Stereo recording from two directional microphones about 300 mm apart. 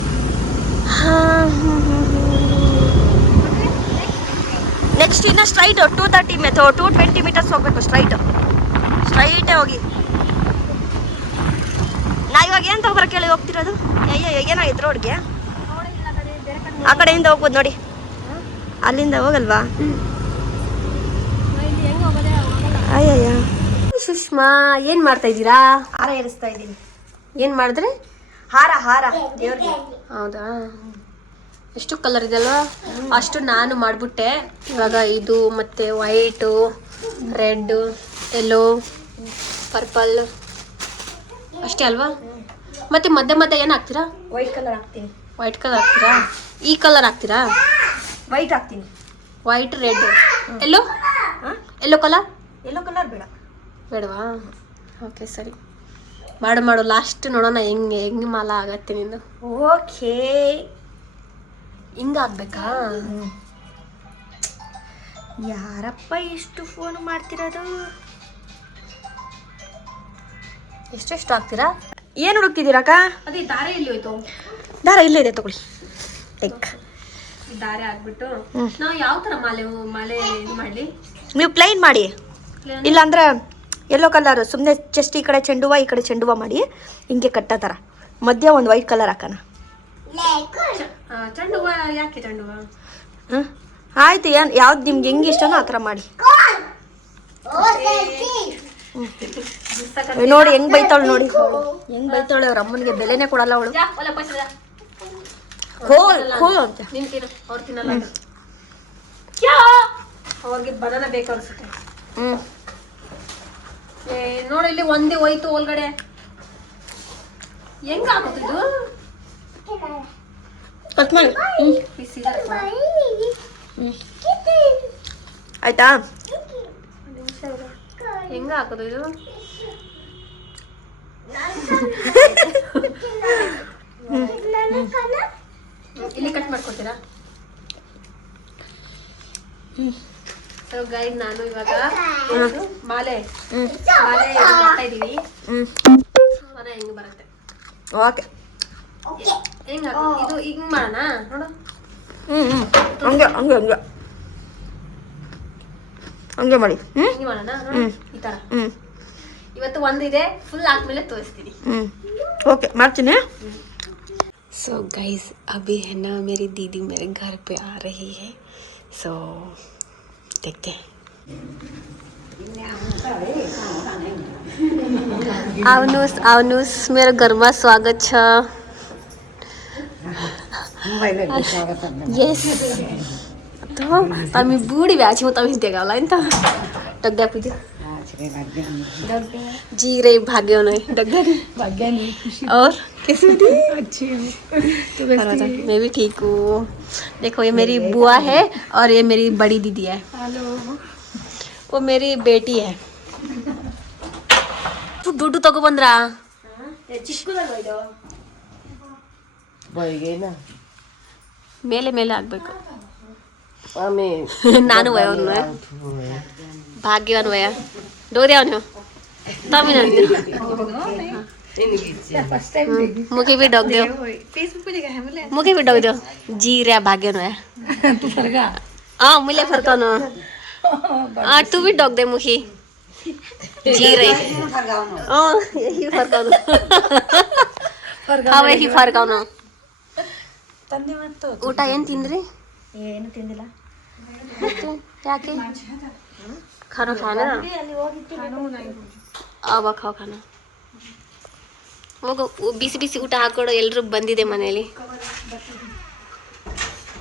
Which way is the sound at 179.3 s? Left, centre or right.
Centre.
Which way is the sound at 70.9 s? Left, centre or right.
Centre.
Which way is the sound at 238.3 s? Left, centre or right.
Centre.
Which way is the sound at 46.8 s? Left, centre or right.
Centre.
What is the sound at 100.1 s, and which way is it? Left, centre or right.
A woman's voice, centre.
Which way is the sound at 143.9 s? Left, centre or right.
Right.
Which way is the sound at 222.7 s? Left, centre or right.
Centre.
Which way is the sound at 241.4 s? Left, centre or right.
Centre.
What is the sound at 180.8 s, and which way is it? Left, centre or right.
A woman's voice, centre.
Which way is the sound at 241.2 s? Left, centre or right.
Right.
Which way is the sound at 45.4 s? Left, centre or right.
Centre.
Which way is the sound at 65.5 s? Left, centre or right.
Centre.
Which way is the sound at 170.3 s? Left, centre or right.
Right.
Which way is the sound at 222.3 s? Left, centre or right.
Right.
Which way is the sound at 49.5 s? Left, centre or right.
Centre.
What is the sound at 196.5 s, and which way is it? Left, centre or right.
A woman's voice, centre.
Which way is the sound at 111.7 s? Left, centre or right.
Centre.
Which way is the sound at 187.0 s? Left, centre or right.
Centre.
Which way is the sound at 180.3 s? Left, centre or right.
Centre.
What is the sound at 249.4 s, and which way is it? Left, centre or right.
Speech, centre.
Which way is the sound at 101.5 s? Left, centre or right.
Centre.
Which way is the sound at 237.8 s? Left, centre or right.
Right.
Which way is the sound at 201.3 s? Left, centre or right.
Centre.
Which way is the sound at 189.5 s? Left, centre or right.
Centre.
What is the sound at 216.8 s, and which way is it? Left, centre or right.
A woman's voice, centre.